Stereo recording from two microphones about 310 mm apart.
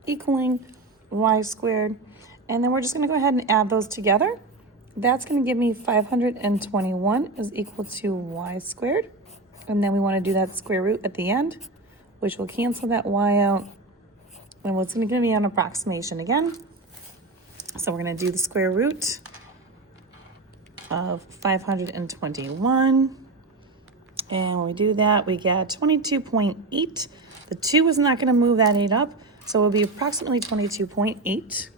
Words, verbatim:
equaling y squared. And then we're just going to go ahead and add those together. That's going to give me five hundred twenty-one is equal to y squared. And then we want to do that square root at the end, which will cancel that y out. And it's going to give me an approximation again. So we're going to do the square root of five hundred twenty-one. And when we do that, we get twenty-two point eight. The two is not going to move that eight up, so it will be approximately twenty-two point eight.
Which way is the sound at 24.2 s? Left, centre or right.
Centre.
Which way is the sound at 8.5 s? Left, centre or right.
Centre.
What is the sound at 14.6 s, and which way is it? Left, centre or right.
A woman's voice, centre.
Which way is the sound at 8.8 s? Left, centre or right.
Centre.